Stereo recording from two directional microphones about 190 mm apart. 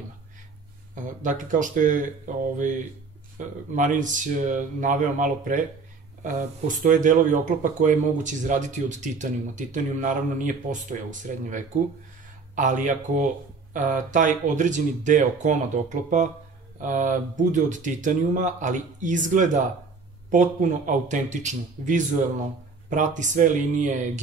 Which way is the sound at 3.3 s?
45° right (ahead or behind).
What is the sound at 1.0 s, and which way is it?
Speech, 40° right (ahead or behind).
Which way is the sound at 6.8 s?
40° right (ahead or behind).